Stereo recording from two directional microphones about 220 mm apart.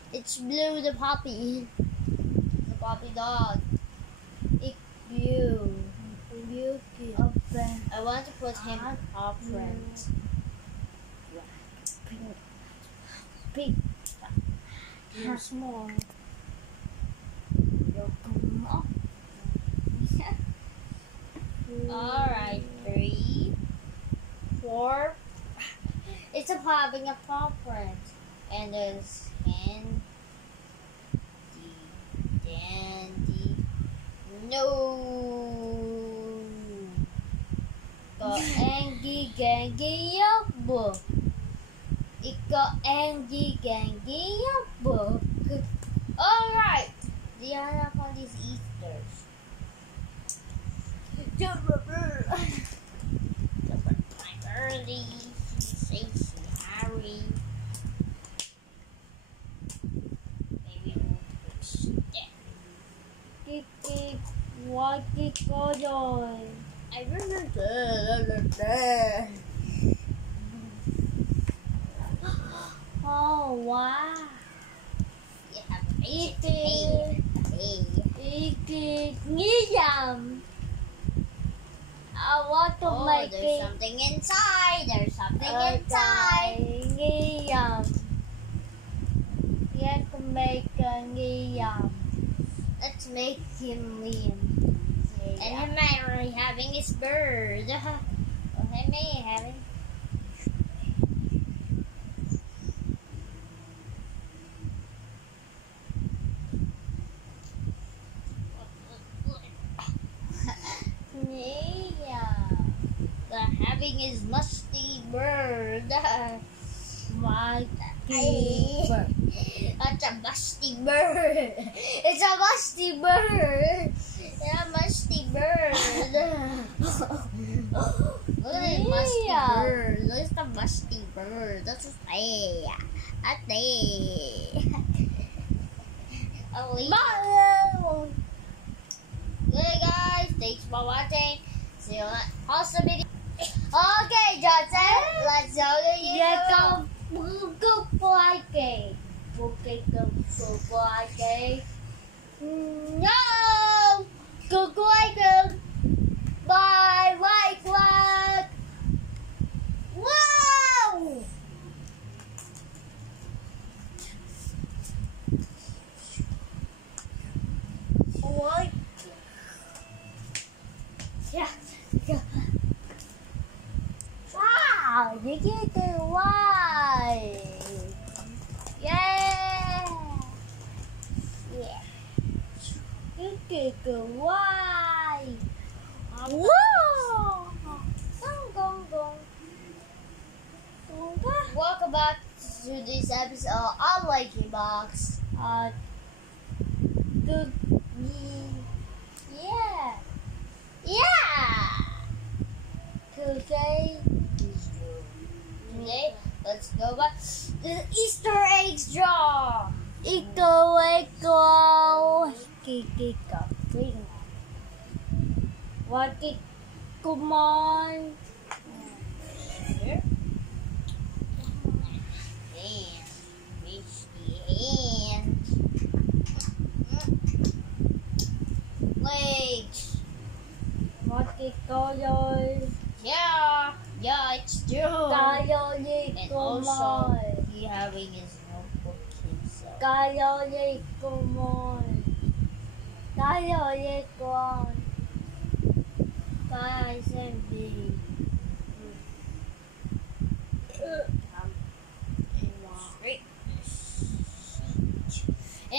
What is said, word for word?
It's Blue the puppy. The puppy dog. It's Blue. I want to put him up front. Big. You're small. You're small. Alright, three, four. It's a having a paw print. And there's handy, dandy. No. The Angie Gangy book. It got Angie Gangy book. Alright. Diana found these Easters. Early. She says she Harry. Maybe we'll fix that. Kiki, what is going on? I remember. Oh wow! You have a Kiki, Kiki, Kiki, I want to oh, make there's it. something inside. There's something okay. inside. Yum. You have to make a yum. Let's make him yum. Yeah. And him already having his bird. Oh, him may having. Having his musty bird. My bird. That's a musty bird. It's a musty bird. It's a musty bird. Look at this musty yeah. bird. Look at the musty bird. That's a day. A day. Good guys. Thanks for watching. See you on the awesome video. Okay, Johnson, let's show the you. Yeah, go, go fly game. Okay, go, go fly game. No, go fly game. Bye, like, like. Wow. What? Yeah. Wow, you get the why. Yeah. Yeah. You get the why. Whoa. Gong, gong, gong. Welcome back to this episode of Lanky Box. Uh, good. Yeah. Yeah. Today. Today, let's go back to the Easter eggs draw. Eco, eco, kika, what it? Come on. Here. And reach the hands. Legs. What it colors? Yeah. Yeah, it's true. And also, he having his notebook himself. Kayole, come on. Kayole, come on. Guys and me. Straight.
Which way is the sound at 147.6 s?
35° right (ahead or behind).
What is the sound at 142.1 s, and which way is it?
A woman's voice, 15° left (ahead or behind).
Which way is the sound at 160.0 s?
45° right (ahead or behind).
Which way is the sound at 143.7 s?
15° left (ahead or behind).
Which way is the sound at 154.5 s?
30° right (ahead or behind).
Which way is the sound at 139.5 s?
20° left (ahead or behind).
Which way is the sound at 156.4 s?
35° right (ahead or behind).